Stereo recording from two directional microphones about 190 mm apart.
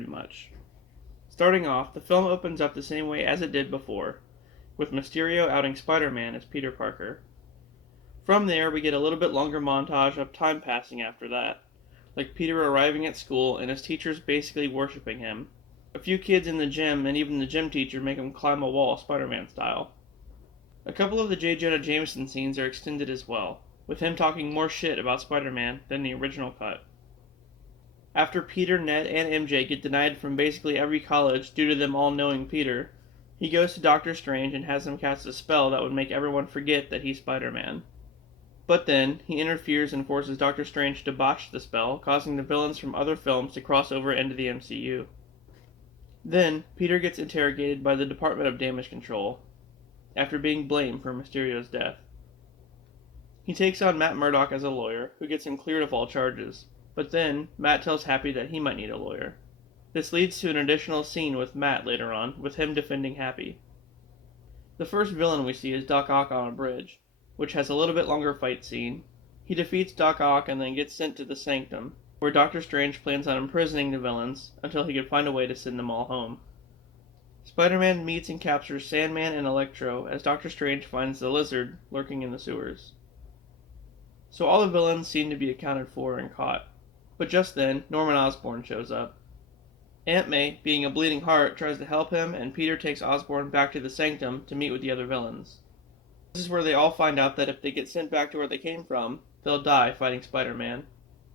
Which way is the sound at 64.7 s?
40° right (ahead or behind).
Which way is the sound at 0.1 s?
40° right (ahead or behind).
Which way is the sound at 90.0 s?
45° right (ahead or behind).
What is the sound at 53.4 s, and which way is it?
Speech, 45° right (ahead or behind).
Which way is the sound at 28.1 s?
45° right (ahead or behind).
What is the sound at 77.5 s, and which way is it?
Speech, 45° right (ahead or behind).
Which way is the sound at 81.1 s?
40° right (ahead or behind).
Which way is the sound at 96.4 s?
45° right (ahead or behind).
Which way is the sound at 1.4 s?
40° right (ahead or behind).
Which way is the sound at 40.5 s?
40° right (ahead or behind).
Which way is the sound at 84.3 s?
40° right (ahead or behind).